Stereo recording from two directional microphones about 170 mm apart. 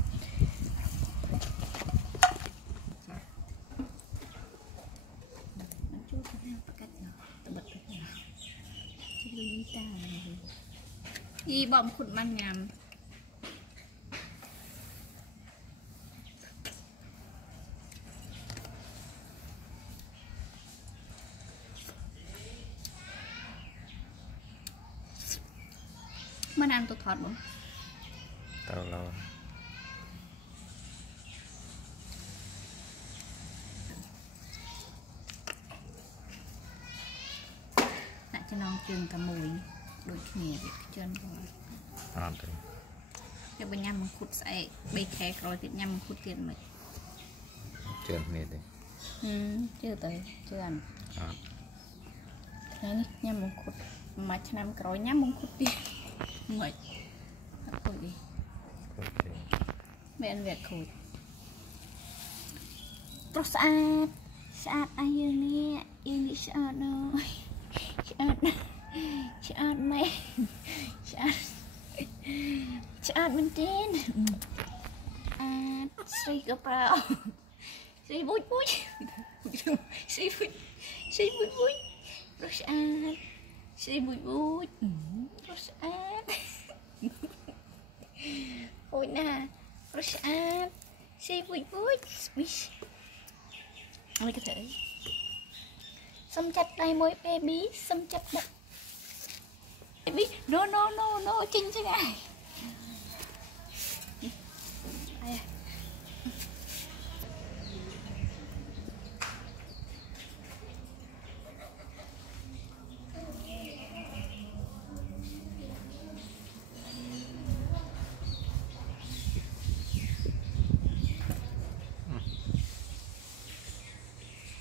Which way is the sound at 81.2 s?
45° left (ahead or behind).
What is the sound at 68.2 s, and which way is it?
A woman's voice, 35° left (ahead or behind).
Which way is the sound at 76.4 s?
40° left (ahead or behind).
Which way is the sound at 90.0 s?
45° left (ahead or behind).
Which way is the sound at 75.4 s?
45° left (ahead or behind).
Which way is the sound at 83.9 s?
35° left (ahead or behind).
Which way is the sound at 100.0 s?
40° left (ahead or behind).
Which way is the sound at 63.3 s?
15° left (ahead or behind).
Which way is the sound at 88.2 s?
45° left (ahead or behind).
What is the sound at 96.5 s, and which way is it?
A child's voice, 45° left (ahead or behind).